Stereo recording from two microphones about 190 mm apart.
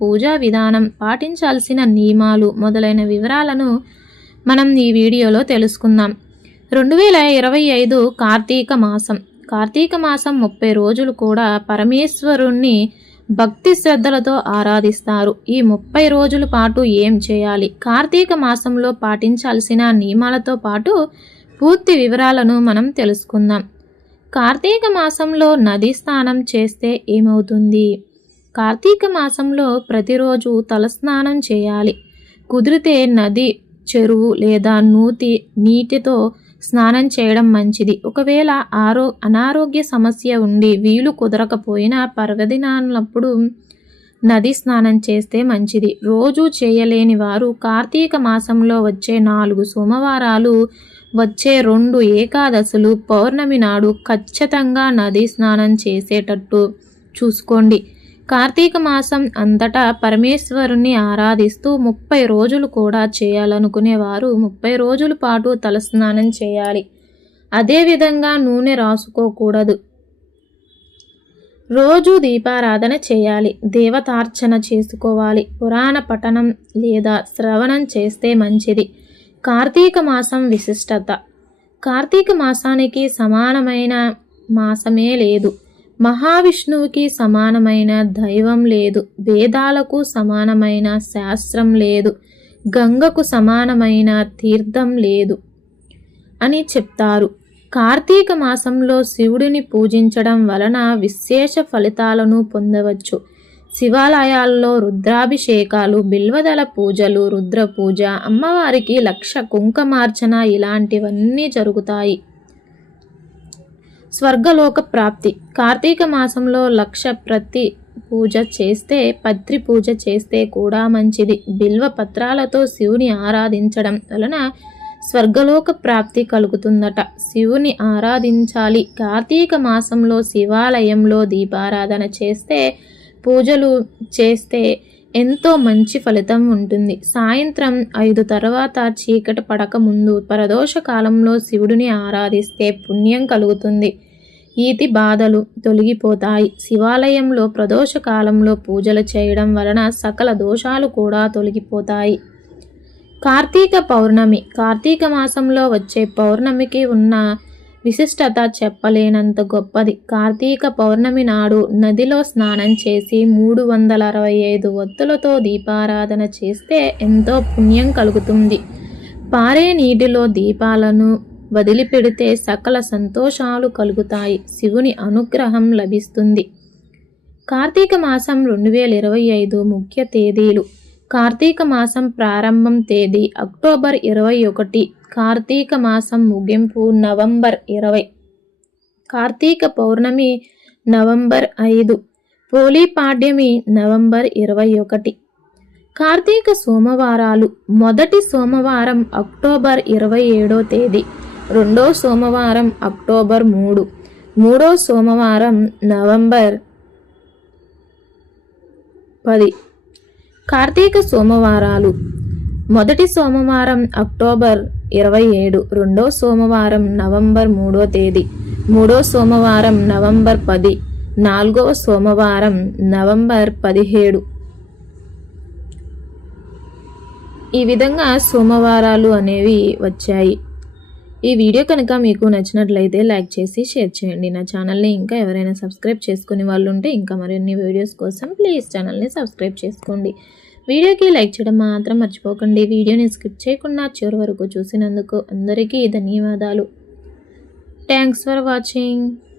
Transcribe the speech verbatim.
పూజా విధానం, పాటించాల్సిన నియమాలు మొదలైన వివరాలను మనం ఈ వీడియోలో తెలుసుకుందాం. రెండు వేల ఇరవై ఐదు కార్తీక మాసం. కార్తీక మాసం ముప్పై రోజులు కూడా పరమేశ్వరుణ్ణి భక్తి శ్రద్ధలతో ఆరాధిస్తారు. ఈ ముప్పై రోజుల పాటు ఏం చేయాలి, కార్తీక మాసంలో పాటించాల్సిన నియమాలతో పాటు పూర్తి వివరాలను మనం తెలుసుకుందాం. కార్తీక మాసంలో నది స్నానం చేస్తే ఏమవుతుంది? కార్తీక మాసంలో ప్రతిరోజు తలస్నానం చేయాలి. కుదిరితే నది, చెరువు లేదా నూతి నీటితో స్నానం చేయడం మంచిది. ఒకవేళ ఆరో అనారోగ్య సమస్య ఉండి వీలు కుదరకపోయినా పర్వదినాలప్పుడు నది స్నానం చేస్తే మంచిది. రోజు చేయలేని వారు కార్తీక మాసంలో వచ్చే నాలుగు సోమవారాలు, వచ్చే రెండు ఏకాదశులు, పౌర్ణమి నాడు ఖచ్చితంగా నది స్నానం చేసేటట్టు చూసుకోండి. కార్తీక మాసం అంతటా పరమేశ్వరుని ఆరాధిస్తూ ముప్పై రోజులు కూడా చేయాలనుకునేవారు ముప్పై రోజుల పాటు తలస్నానం చేయాలి. అదేవిధంగా నూనె రాసుకోకూడదు. రోజు దీపారాధన చేయాలి. దేవతార్చన చేసుకోవాలి. పురాణ పఠనం లేదా శ్రవణం చేస్తే మంచిది. కార్తీక మాసం విశిష్టత. కార్తీక మాసానికి సమానమైన మాసమే లేదు. మహావిష్ణువుకి సమానమైన దైవం లేదు. వేదాలకు సమానమైన శాస్త్రం లేదు. గంగకు సమానమైన తీర్థం లేదు అని చెప్తారు. కార్తీక మాసంలో శివుడిని పూజించడం వలన విశేష ఫలితాలను పొందవచ్చు. శివాలయాల్లో రుద్రాభిషేకాలు, బిల్వదళ పూజలు, రుద్ర పూజ, అమ్మవారికి లక్ష కుంకుమార్చన ఇలాంటివన్నీ జరుగుతాయి. స్వర్గలోక ప్రాప్తి. కార్తీక మాసంలో లక్ష ప్రతి పూజ చేస్తే, పత్రి పూజ చేస్తే కూడా మంచిది. బిల్వ పత్రాలతో శివుని ఆరాధించడం వలన స్వర్గలోక ప్రాప్తి కలుగుతుందట. శివుని ఆరాధించాలి. కార్తీక మాసంలో శివాలయంలో దీపారాధన చేస్తే, పూజలు చేస్తే ఎంతో మంచి ఫలితం ఉంటుంది. సాయంత్రం ఐదు తర్వాత చీకటి పడక ముందు ప్రదోష కాలంలో శివుడిని ఆరాధిస్తే పుణ్యం కలుగుతుంది. ఈతి బాధలు తొలగిపోతాయి. శివాలయంలో ప్రదోష కాలంలో పూజలు చేయడం వలన సకల దోషాలు కూడా తొలగిపోతాయి. కార్తీక పౌర్ణమి. కార్తీక మాసంలో వచ్చే పౌర్ణమికి ఉన్న విశిష్టత చెప్పలేనంత గొప్పది. కార్తీక పౌర్ణమి నాడు నదిలో స్నానం చేసి మూడు వందల అరవై ఐదు ఒత్తులతో దీపారాధన చేస్తే ఎంతో పుణ్యం కలుగుతుంది. పారే నీటిలో దీపాలను వదిలిపెడితే సకల సంతోషాలు కలుగుతాయి. శివుని అనుగ్రహం లభిస్తుంది. కార్తీక మాసం రెండు వేల ఇరవై ఐదు ముఖ్య తేదీలు. కార్తీక మాసం ప్రారంభం తేదీ అక్టోబర్ ఇరవై ఒకటి. కార్తీక మాసం ముగింపు నవంబర్ ఇరవై. కార్తీక పౌర్ణమి నవంబర్ ఐదు. పోలీపాడ్యమి నవంబర్ ఇరవై ఒకటి. కార్తీక సోమవారాలు. మొదటి సోమవారం అక్టోబర్ ఇరవై ఏడో తేదీ. రెండో సోమవారం అక్టోబర్ మూడు. మూడో సోమవారం నవంబర్ పది. కార్తీక సోమవారాలు. మొదటి సోమవారం అక్టోబర్ ఇరవై ఏడు. రెండో సోమవారం నవంబర్ మూడో తేదీ. మూడో సోమవారం నవంబర్ పది. నాలుగవ సోమవారం నవంబర్ పదిహేడు. ఈ విధంగా సోమవారాలు అనేవి వచ్చాయి. ఈ వీడియో కనుక మీకు నచ్చినట్లయితే లైక్ చేసి షేర్ చేయండి. నా ఛానల్ని ఇంకా ఎవరైనా సబ్స్క్రైబ్ చేసుకునే వాళ్ళు ఉంటే ఇంకా మరిన్ని వీడియోస్ కోసం ప్లీజ్ ఛానల్ని సబ్స్క్రైబ్ చేసుకోండి. వీడియోకి లైక్ చేయడం మాత్రం మర్చిపోకండి. వీడియోని స్కిప్ చేయకుండా చివరి వరకు చూసినందుకు అందరికీ ధన్యవాదాలు. Thanks for watching.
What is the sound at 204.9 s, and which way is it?
A woman's voice, 10° right (ahead or behind).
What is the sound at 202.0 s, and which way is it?
A woman's voice, 10° right (ahead or behind).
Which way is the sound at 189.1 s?
5° right (ahead or behind).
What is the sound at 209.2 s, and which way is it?
A woman's voice, 5° right (ahead or behind).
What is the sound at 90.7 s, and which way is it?
A woman's voice, 5° right (ahead or behind).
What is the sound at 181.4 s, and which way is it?
A woman's voice, 5° right (ahead or behind).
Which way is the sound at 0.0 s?
5° right (ahead or behind).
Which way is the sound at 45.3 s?
5° right (ahead or behind).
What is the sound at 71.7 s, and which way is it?
A woman's voice, 5° right (ahead or behind).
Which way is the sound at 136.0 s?
5° right (ahead or behind).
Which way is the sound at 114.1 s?
5° right (ahead or behind).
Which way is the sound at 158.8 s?
5° right (ahead or behind).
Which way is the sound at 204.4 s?
30° right (ahead or behind).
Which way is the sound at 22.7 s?
5° right (ahead or behind).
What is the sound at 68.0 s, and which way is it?
A woman's voice, 5° right (ahead or behind).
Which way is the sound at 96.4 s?
10° right (ahead or behind).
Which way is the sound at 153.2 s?
5° right (ahead or behind).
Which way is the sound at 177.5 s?
5° right (ahead or behind).